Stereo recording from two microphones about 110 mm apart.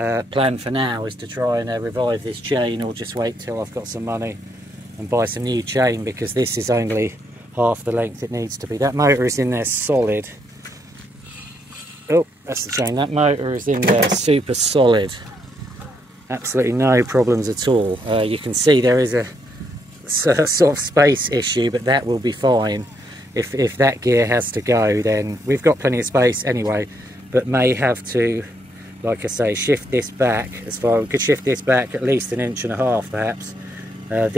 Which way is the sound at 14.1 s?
75° right (ahead or behind).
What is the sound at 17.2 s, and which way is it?
Speech, 30° right (ahead or behind).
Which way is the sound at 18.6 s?
35° right (ahead or behind).